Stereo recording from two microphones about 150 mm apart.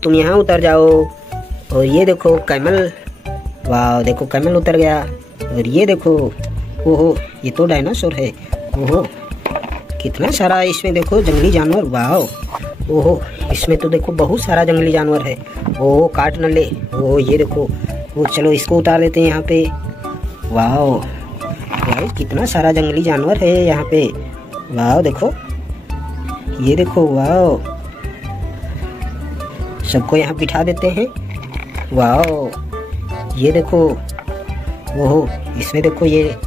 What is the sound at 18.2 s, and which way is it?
Speech, 15° right (ahead or behind).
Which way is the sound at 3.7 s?
20° left (ahead or behind).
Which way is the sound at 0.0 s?
10° right (ahead or behind).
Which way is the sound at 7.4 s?
5° right (ahead or behind).